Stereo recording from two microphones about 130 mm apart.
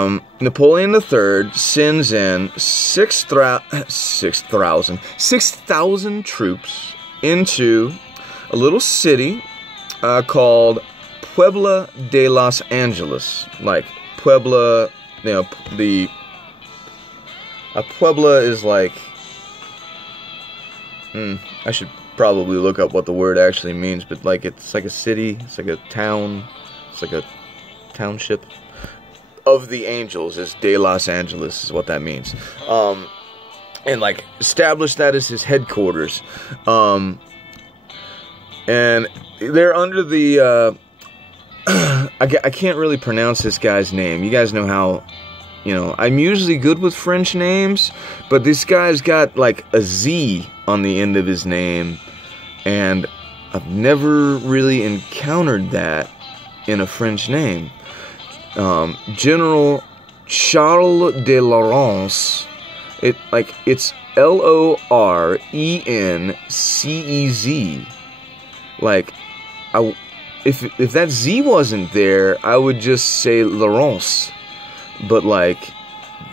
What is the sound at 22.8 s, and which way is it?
Speech, 40° right (ahead or behind).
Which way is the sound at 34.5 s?
15° right (ahead or behind).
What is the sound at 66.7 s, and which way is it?
Speech, 90° right.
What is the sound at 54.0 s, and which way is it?
Speech, 35° right (ahead or behind).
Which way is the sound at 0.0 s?
20° right (ahead or behind).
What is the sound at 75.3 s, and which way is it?
Speech, 15° right (ahead or behind).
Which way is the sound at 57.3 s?
10° right (ahead or behind).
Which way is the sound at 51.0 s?
10° right (ahead or behind).